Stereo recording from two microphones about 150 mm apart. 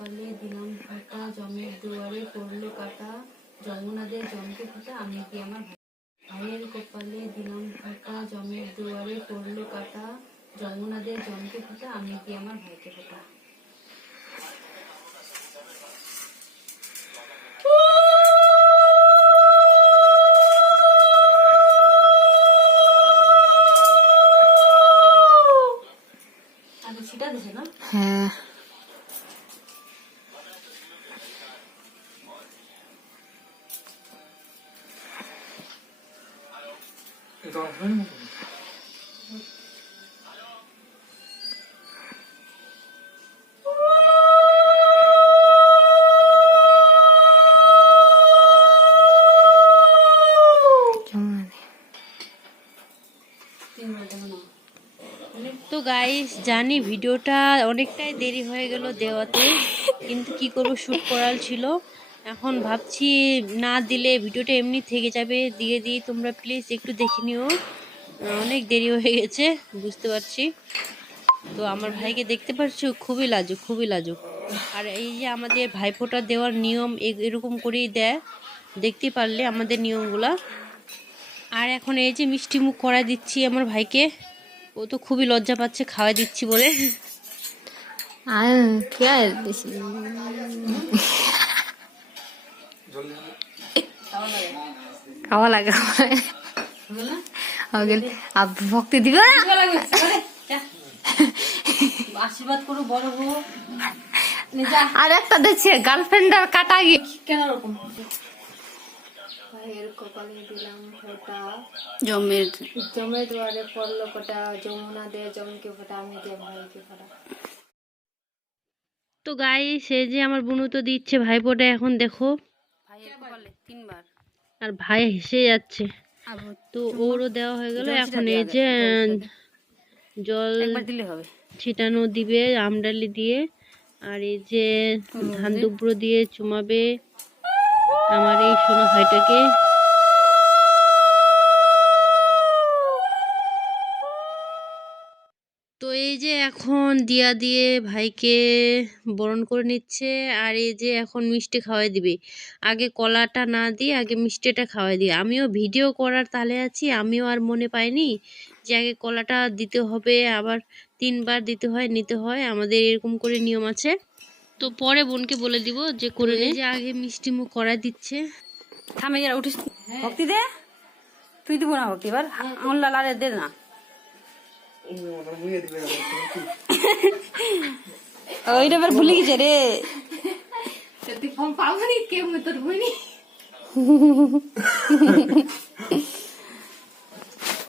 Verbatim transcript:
সকালে দিলাম ফাঁকা, জমের দুয়ারে পড়লো কাটা, যমুনাদের জমকে ফাটা, আমি কি আমার ভাইয়ের কপালে দিলাম ফাঁকা, জমের দুয়ারে পড়লো কাটা, যমুনাদের জমকে ফাটা, আমি কি আমার ভাইকে ফাটা। ছিটা দিছে না? হ্যাঁ। তো গাইস জানি ভিডিওটা অনেকটাই দেরি হয়ে গেল দেওয়াতে, কিন্তু কি করব, শ্যুট করার ছিল। এখন ভাবছি না দিলে ভিডিওটা এমনি থেকে যাবে, দিয়ে দিই। তোমরা প্লিজ একটু দেখে নিও, অনেক দেরি হয়ে গেছে বুঝতে পারছি। তো আমার ভাইকে দেখতে পাচ্ছ, খুবই লাজুক খুবই লাজুক। আর এই যে আমাদের ভাইফোঁটা দেওয়ার নিয়ম এরকম করেই দেয়, দেখতে পারলে আমাদের নিয়মগুলা। আর এখন এই যে মিষ্টি মুখ করাই দিচ্ছি আমার ভাইকে, ও তো খুবই লজ্জা পাচ্ছে খাওয়াই দিচ্ছি বলে। খাওয়া লাগে ভক্তি দিবে, আশীর্বাদ করো বড় বউ। আর একটা দেখছে গার্লফ্রেন্ডের কাটা গিয়ে কেন রকম ভাইয়ের কপালে দিলাম ফোঁটা, জমের জমের দুয়ারে পড়লো কাটা, যমুনাদের জমকে ফোঁটা, আমি যে ভাইকে ফোঁটা। তো গাইস এই যে আমার বুনু তো দিচ্ছে ভাইফোঁটা, এখন দেখো ভাইয়ের কপালে তিনবার, আর ভাই হেসে যাচ্ছে। তো ওরও দেওয়া হয়ে গেল, এখন এই যে জল দিলে হবে, ছিটানো দিবে আমডালি দিয়ে, আর এই যে ধান দুব্র দিয়ে চুমাবে আমার এই সোনা ভাইটাকে। তো এই যে এখন দিয়া দিয়ে ভাইকে বরণ করে নিচ্ছে, আর এই যে এখন মিষ্টি খাওয়াই দিবে। আগে কলাটা না দিয়ে আগে মিষ্টিটা খাওয়াই দিয়ে, আমিও ভিডিও করার তালে আছি, আমিও আর মনে পাইনি যে আগে কলাটা দিতে হবে, আবার তিনবার দিতে হয় নিতে হয়, আমাদের এরকম করে নিয়ম আছে। তো পরে বোনকে বলে দিব যে করে নে, যে আগে মিষ্টি মুখ করাই দিচ্ছে। থামে যারা উঠিস, ভক্তি দে, তুই দিব না ভক্তি, এবার আঙুল লালে দে না। ওইটা এবার ভুলে গেছে রে, তুই ফোন পাবনি কেউ তোর বইনি।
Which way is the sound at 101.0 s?
25° right (ahead or behind).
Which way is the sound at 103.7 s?
15° right (ahead or behind).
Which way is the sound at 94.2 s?
30° right (ahead or behind).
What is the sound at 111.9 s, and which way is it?
Speech, centre (ahead or behind).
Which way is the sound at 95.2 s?
10° right (ahead or behind).